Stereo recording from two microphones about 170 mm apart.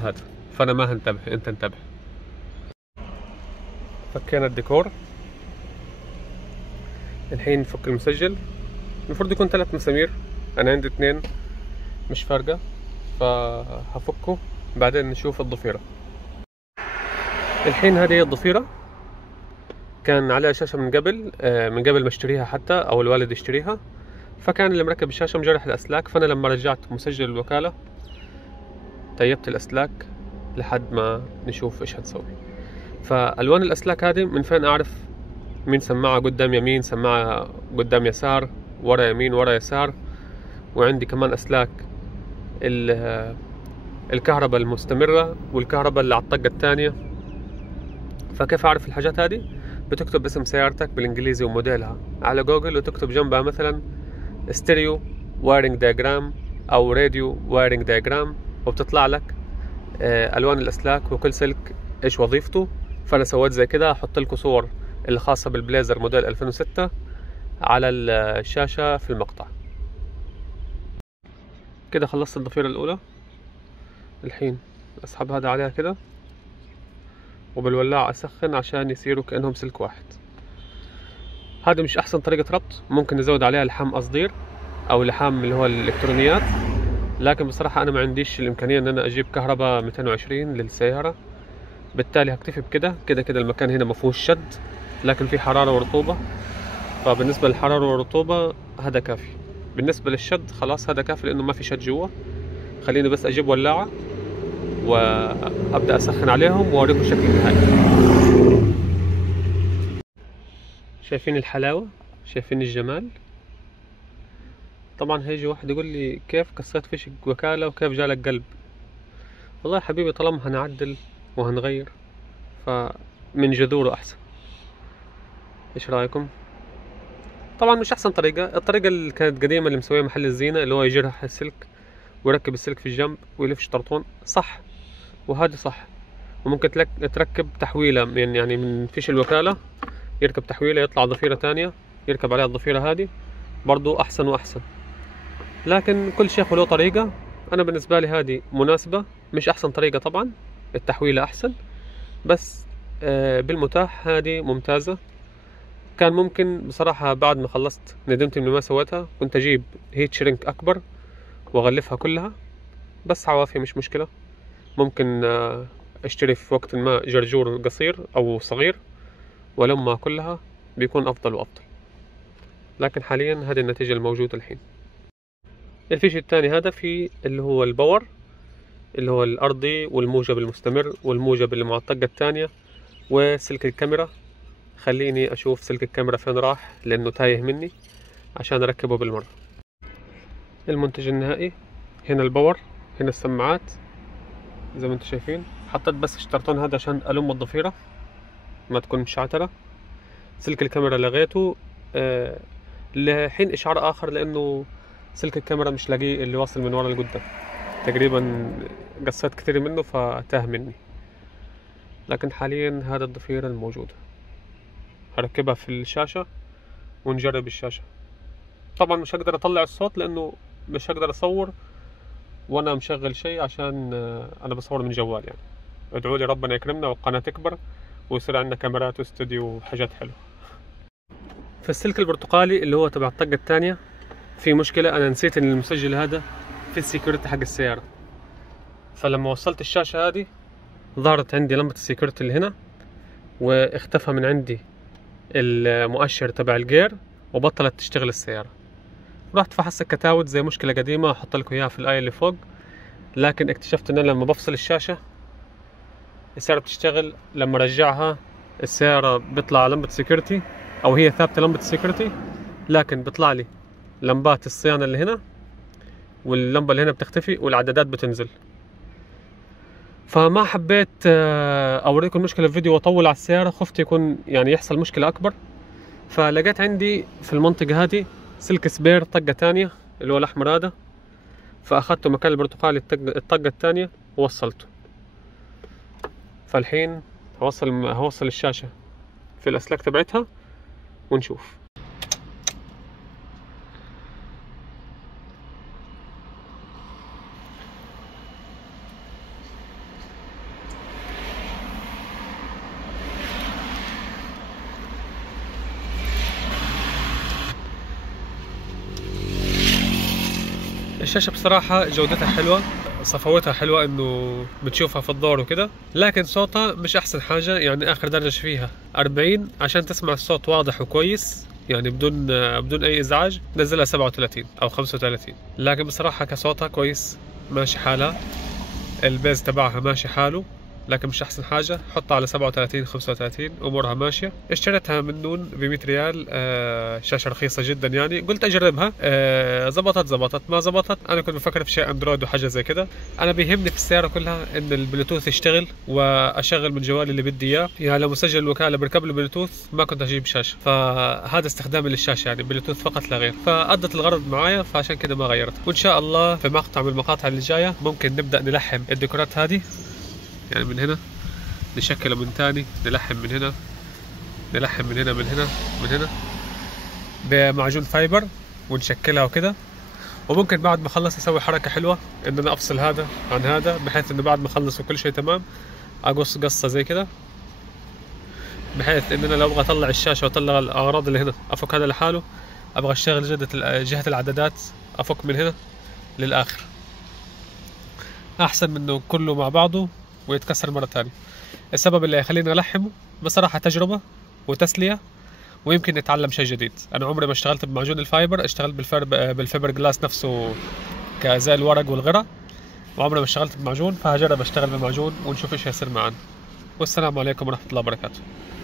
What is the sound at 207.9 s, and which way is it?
Speech, 15° right (ahead or behind).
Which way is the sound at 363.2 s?
Centre (ahead or behind).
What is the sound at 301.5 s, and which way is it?
Vehicle, 55° left (ahead or behind).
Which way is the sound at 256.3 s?
15° left (ahead or behind).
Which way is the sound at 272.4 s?
Centre (ahead or behind).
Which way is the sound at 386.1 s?
5° left (ahead or behind).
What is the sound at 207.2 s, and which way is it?
Speech, 55° right (ahead or behind).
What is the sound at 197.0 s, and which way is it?
Speech, 10° right (ahead or behind).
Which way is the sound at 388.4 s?
5° left (ahead or behind).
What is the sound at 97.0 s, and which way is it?
Speech, 10° left (ahead or behind).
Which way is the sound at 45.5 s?
15° left (ahead or behind).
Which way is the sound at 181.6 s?
10° left (ahead or behind).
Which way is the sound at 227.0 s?
15° right (ahead or behind).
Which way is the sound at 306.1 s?
85° left.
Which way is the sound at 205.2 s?
20° right (ahead or behind).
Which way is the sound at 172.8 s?
10° left (ahead or behind).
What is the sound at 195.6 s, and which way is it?
Speech, 5° right (ahead or behind).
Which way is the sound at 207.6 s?
40° right (ahead or behind).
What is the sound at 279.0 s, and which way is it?
A man's voice, 15° left (ahead or behind).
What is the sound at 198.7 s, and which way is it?
Speech, 10° right (ahead or behind).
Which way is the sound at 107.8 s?
45° left (ahead or behind).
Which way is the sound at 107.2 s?
65° left (ahead or behind).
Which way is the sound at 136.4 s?
10° left (ahead or behind).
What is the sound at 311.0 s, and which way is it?
Speech, 15° left (ahead or behind).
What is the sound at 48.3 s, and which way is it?
Speech, 10° left (ahead or behind).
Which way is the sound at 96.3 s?
70° left (ahead or behind).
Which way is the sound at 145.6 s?
10° left (ahead or behind).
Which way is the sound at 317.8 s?
10° left (ahead or behind).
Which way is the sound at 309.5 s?
75° left (ahead or behind).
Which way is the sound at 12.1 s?
25° left (ahead or behind).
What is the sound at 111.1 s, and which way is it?
Speech, 5° left (ahead or behind).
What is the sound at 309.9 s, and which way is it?
Motorcycle, 55° left (ahead or behind).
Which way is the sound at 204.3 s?
20° right (ahead or behind).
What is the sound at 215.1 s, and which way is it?
Speech, 10° right (ahead or behind).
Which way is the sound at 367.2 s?
15° left (ahead or behind).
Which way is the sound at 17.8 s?
10° left (ahead or behind).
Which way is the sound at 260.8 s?
15° left (ahead or behind).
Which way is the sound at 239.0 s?
Centre (ahead or behind).